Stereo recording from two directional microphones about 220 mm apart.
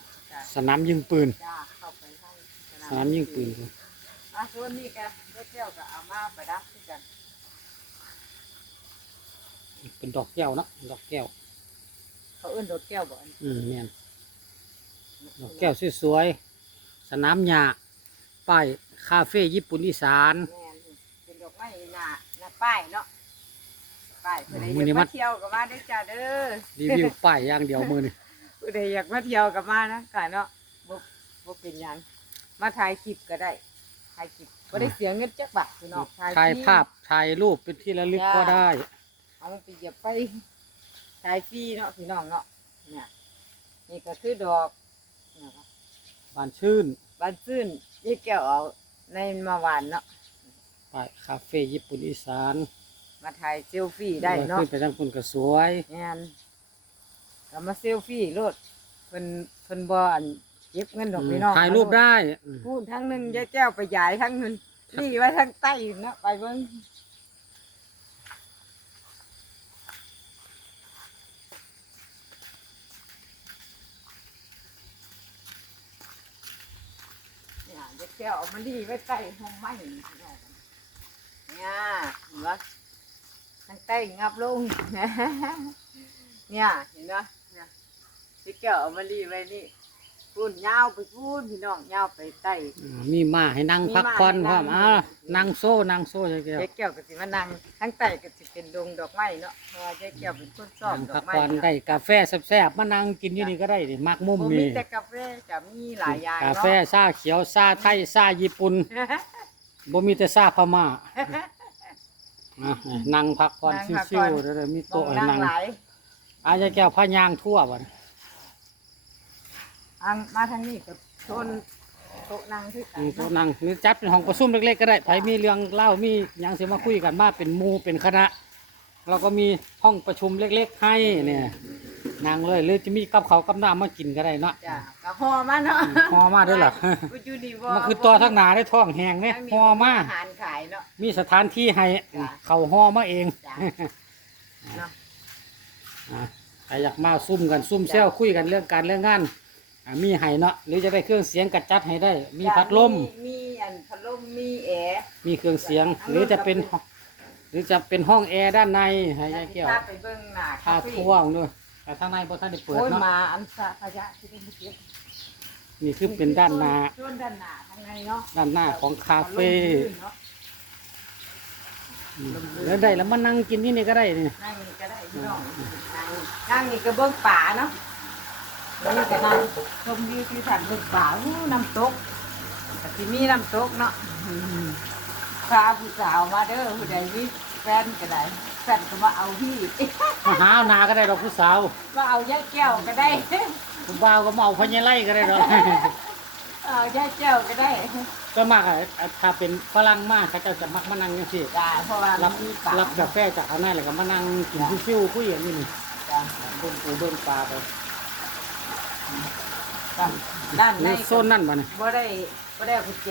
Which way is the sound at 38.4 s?
45° right (ahead or behind).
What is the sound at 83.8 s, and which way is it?
Cricket, 10° right (ahead or behind).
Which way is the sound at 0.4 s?
40° right (ahead or behind).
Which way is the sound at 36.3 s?
45° right (ahead or behind).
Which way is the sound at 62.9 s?
5° left (ahead or behind).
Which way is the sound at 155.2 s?
40° right (ahead or behind).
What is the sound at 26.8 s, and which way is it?
Speech, 45° right (ahead or behind).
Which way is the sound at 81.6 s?
Centre (ahead or behind).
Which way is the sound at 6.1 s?
5° right (ahead or behind).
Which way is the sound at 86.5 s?
10° right (ahead or behind).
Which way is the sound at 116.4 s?
40° right (ahead or behind).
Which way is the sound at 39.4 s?
20° right (ahead or behind).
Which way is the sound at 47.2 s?
5° right (ahead or behind).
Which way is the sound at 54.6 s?
35° right (ahead or behind).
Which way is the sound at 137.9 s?
40° right (ahead or behind).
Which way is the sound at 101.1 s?
35° right (ahead or behind).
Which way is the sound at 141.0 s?
35° right (ahead or behind).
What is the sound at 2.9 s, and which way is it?
Speech, 35° right (ahead or behind).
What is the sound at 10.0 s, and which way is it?
Speech, 40° right (ahead or behind).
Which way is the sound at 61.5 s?
45° right (ahead or behind).